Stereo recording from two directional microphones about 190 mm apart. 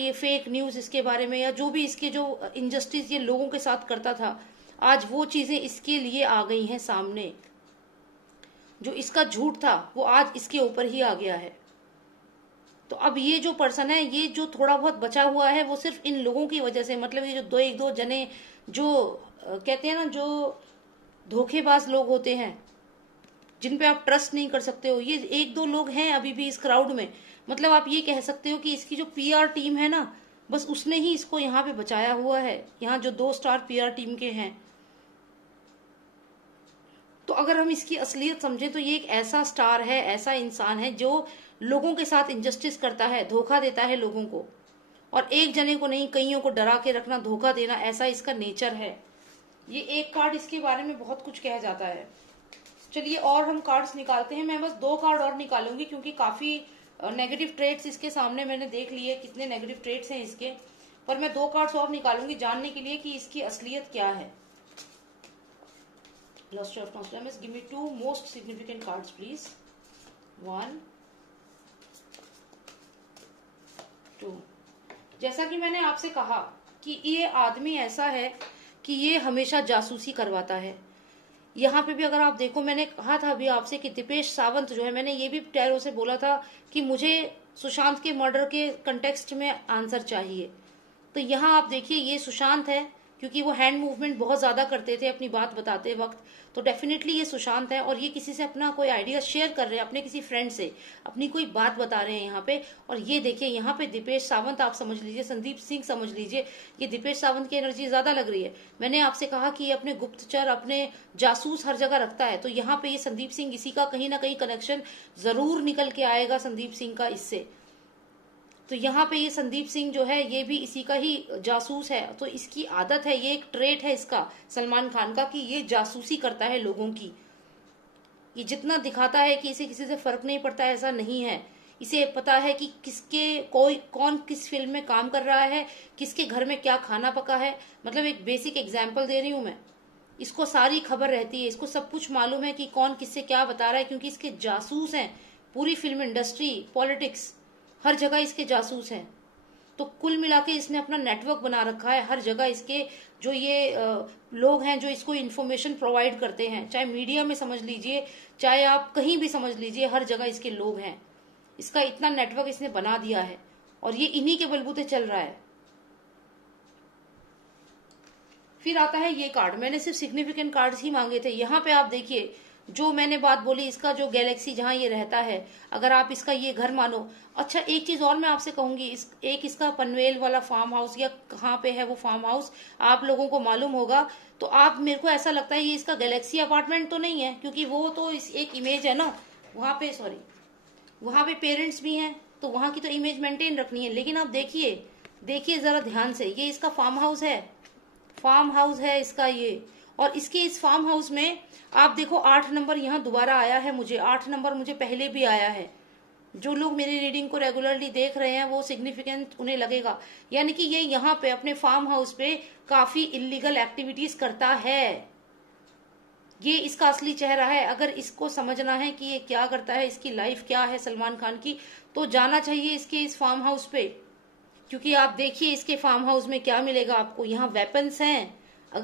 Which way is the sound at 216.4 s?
45° right (ahead or behind).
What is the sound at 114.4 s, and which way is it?
A woman's voice, 40° right (ahead or behind).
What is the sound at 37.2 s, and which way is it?
A woman's voice, 40° right (ahead or behind).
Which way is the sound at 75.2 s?
40° right (ahead or behind).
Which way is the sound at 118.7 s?
40° right (ahead or behind).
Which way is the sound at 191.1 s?
45° right (ahead or behind).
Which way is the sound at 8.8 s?
45° right (ahead or behind).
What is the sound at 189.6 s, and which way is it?
A woman's voice, 55° right (ahead or behind).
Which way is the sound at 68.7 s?
40° right (ahead or behind).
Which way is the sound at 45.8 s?
45° right (ahead or behind).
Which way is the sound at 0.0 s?
40° right (ahead or behind).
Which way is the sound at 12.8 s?
45° right (ahead or behind).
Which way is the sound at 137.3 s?
45° right (ahead or behind).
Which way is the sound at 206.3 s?
45° right (ahead or behind).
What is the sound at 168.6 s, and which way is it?
A woman's voice, 45° right (ahead or behind).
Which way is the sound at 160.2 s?
40° right (ahead or behind).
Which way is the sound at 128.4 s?
45° right (ahead or behind).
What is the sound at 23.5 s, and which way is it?
A woman's voice, 45° right (ahead or behind).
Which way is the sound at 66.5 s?
35° right (ahead or behind).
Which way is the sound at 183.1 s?
40° right (ahead or behind).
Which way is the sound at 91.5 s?
45° right (ahead or behind).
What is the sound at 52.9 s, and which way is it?
A woman's voice, 40° right (ahead or behind).